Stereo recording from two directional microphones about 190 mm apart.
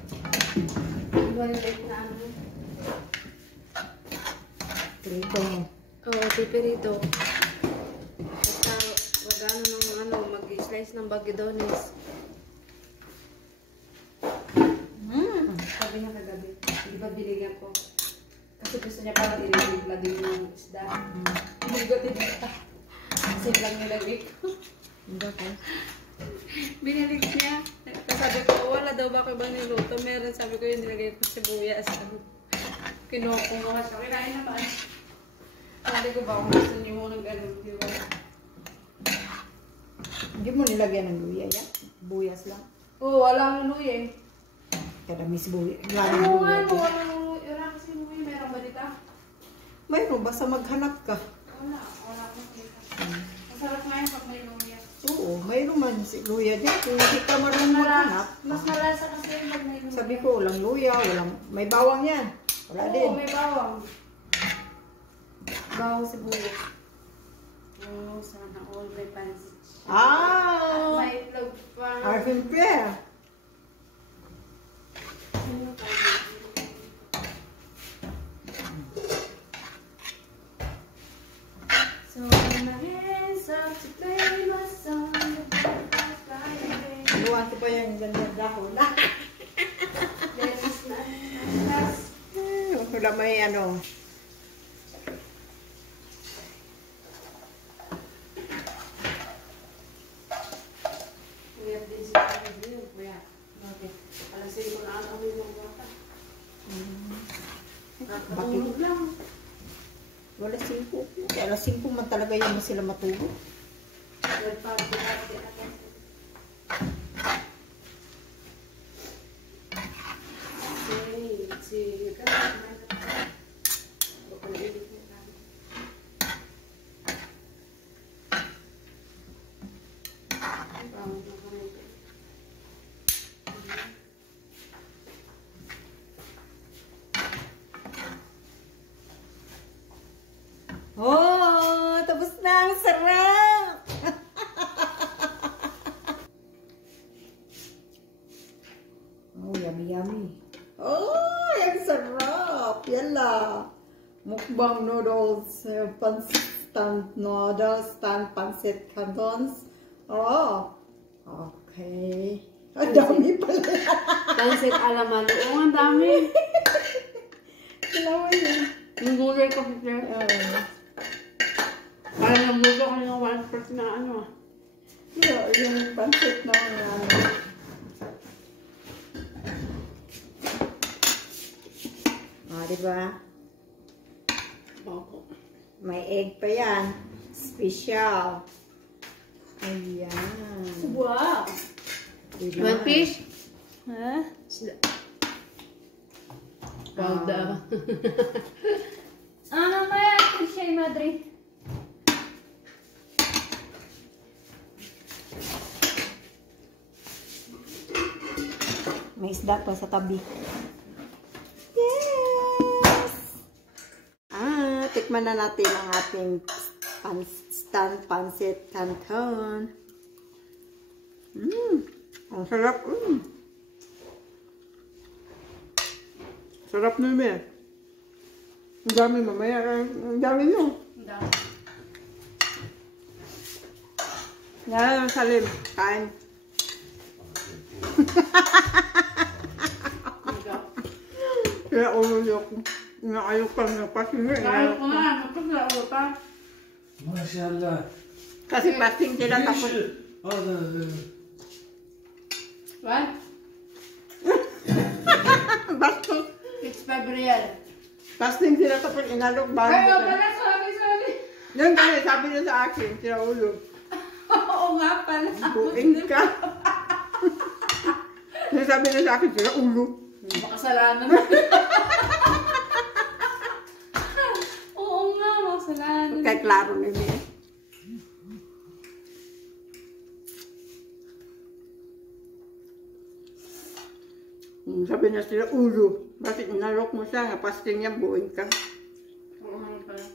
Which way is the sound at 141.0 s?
35° left (ahead or behind).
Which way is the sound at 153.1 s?
30° right (ahead or behind).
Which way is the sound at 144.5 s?
55° left (ahead or behind).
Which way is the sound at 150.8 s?
30° right (ahead or behind).